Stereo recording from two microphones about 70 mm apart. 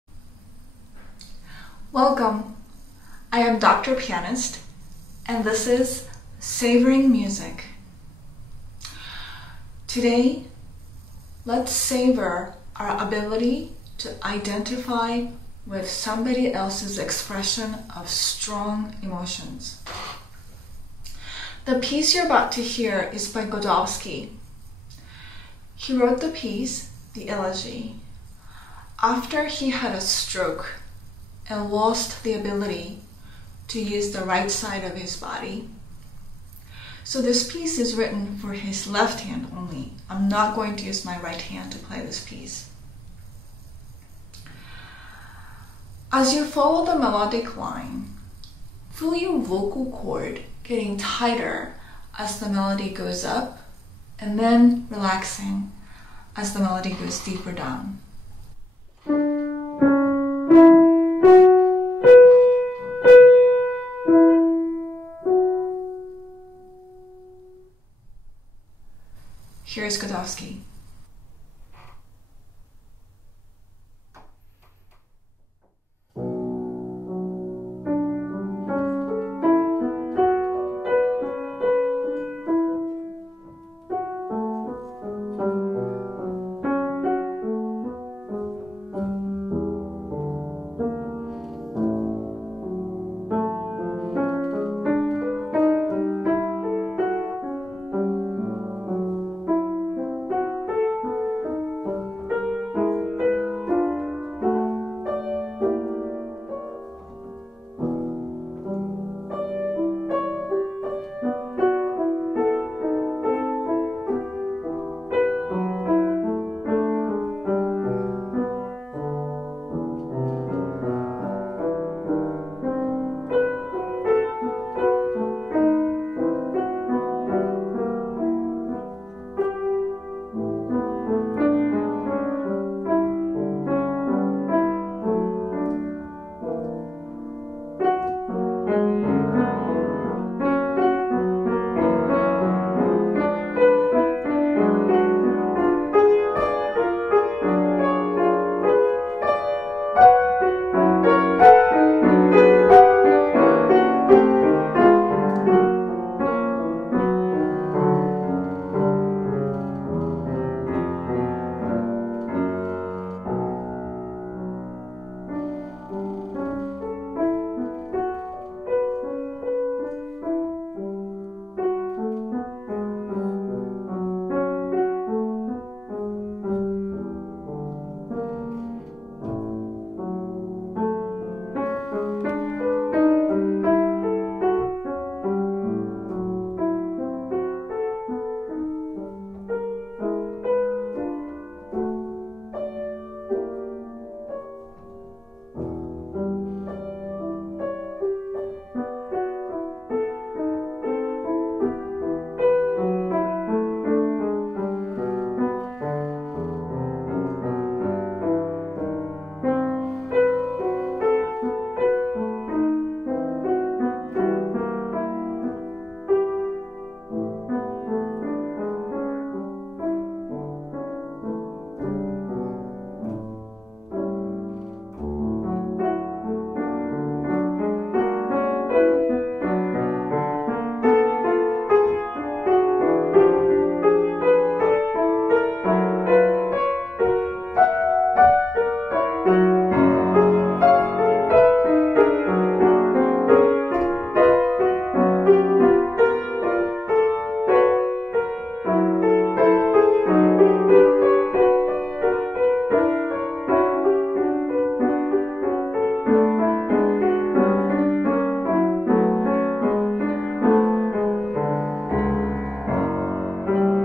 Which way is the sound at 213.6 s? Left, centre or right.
Centre.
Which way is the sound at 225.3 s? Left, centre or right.
Centre.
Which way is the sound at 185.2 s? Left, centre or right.
Centre.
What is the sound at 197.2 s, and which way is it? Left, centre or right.
Music, centre.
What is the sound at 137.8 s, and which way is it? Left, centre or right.
Music, centre.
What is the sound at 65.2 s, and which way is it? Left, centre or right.
Music, centre.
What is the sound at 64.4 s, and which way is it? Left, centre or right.
Music, left.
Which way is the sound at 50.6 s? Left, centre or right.
Centre.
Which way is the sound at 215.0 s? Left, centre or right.
Right.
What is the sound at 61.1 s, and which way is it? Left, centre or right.
Music, centre.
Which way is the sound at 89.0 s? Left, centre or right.
Centre.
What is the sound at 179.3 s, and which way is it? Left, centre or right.
Music, centre.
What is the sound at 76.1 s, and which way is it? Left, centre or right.
Music, centre.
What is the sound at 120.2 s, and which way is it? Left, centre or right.
Music, centre.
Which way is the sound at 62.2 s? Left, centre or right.
Centre.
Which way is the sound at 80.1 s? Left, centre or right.
Centre.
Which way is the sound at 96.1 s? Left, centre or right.
Centre.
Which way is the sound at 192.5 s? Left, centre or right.
Centre.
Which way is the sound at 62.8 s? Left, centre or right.
Centre.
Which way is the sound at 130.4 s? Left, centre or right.
Centre.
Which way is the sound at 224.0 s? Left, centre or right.
Centre.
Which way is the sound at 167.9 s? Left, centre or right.
Centre.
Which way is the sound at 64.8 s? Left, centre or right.
Left.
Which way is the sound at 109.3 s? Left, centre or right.
Centre.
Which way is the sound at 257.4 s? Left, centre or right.
Centre.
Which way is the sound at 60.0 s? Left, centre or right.
Left.